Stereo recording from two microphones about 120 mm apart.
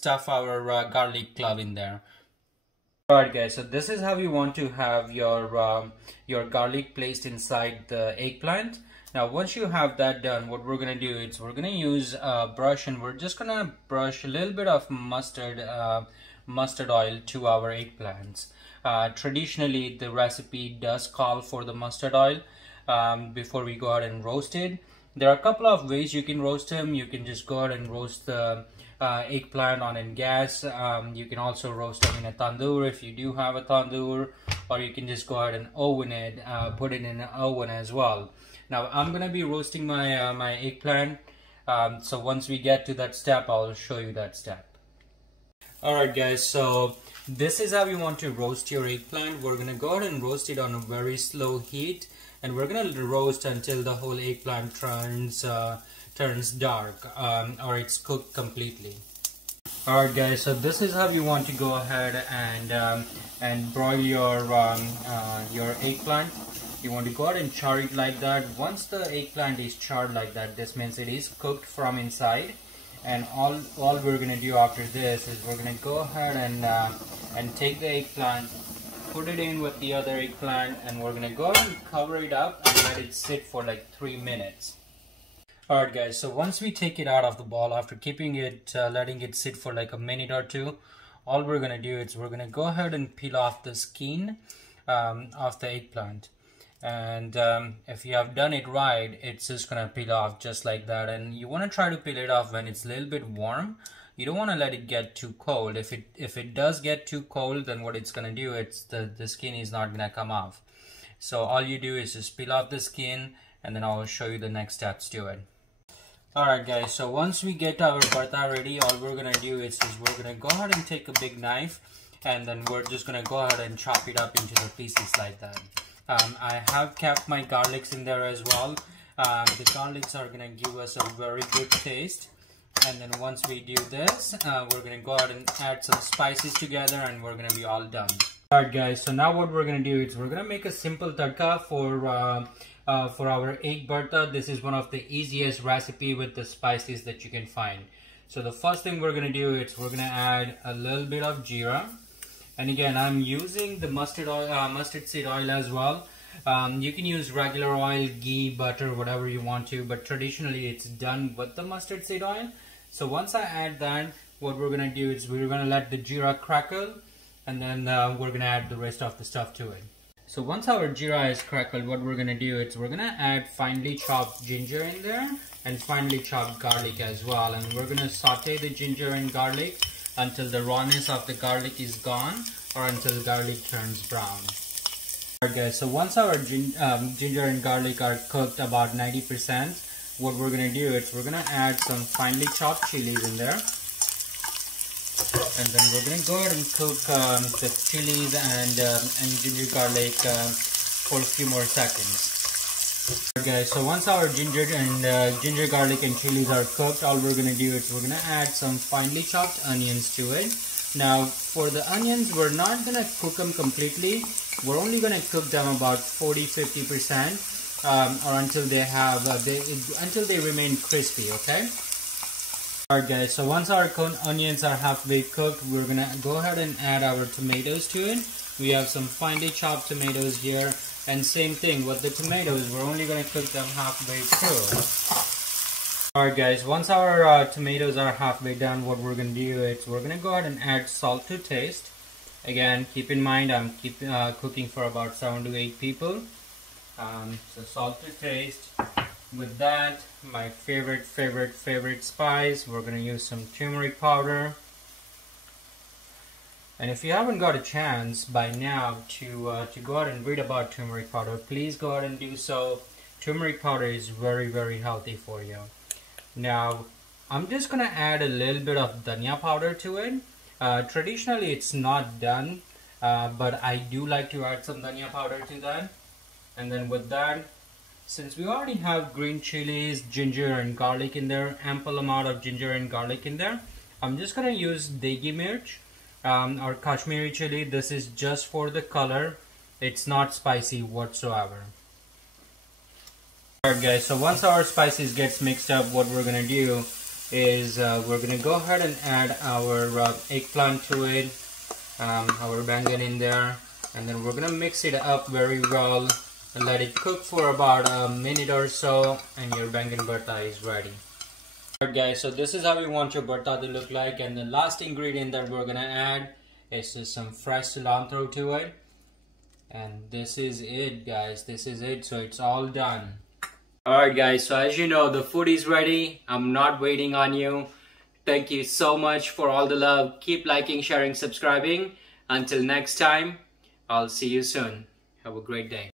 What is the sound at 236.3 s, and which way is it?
Speech, 15° right (ahead or behind).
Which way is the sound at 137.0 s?
20° right (ahead or behind).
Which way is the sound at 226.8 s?
45° right (ahead or behind).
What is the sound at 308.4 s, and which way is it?
Stir, 35° right (ahead or behind).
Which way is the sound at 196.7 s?
15° right (ahead or behind).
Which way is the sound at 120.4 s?
15° right (ahead or behind).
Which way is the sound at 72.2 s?
20° right (ahead or behind).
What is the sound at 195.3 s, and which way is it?
Stir, 5° left (ahead or behind).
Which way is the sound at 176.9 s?
25° right (ahead or behind).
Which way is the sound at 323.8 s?
Centre (ahead or behind).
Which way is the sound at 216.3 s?
25° right (ahead or behind).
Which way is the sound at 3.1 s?
20° right (ahead or behind).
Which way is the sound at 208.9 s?
35° right (ahead or behind).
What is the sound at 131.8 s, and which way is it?
Speech, 20° right (ahead or behind).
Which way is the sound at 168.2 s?
25° right (ahead or behind).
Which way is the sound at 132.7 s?
5° right (ahead or behind).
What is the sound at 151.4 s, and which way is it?
Speech, 20° right (ahead or behind).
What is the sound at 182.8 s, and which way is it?
Speech, 20° right (ahead or behind).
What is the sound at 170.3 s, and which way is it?
Speech, 15° right (ahead or behind).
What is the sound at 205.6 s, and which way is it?
Speech, 15° right (ahead or behind).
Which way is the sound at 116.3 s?
10° right (ahead or behind).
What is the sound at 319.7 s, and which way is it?
Speech, 40° right (ahead or behind).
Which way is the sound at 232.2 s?
20° right (ahead or behind).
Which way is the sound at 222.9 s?
30° right (ahead or behind).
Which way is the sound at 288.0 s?
20° right (ahead or behind).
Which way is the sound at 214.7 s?
25° right (ahead or behind).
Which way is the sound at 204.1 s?
15° right (ahead or behind).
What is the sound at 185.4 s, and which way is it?
Speech, 30° right (ahead or behind).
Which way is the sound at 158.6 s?
30° right (ahead or behind).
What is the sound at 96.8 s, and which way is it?
Speech, 10° right (ahead or behind).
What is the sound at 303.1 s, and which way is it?
Stir, 30° right (ahead or behind).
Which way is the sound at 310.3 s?
20° right (ahead or behind).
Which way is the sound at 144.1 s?
15° right (ahead or behind).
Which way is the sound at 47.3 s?
10° right (ahead or behind).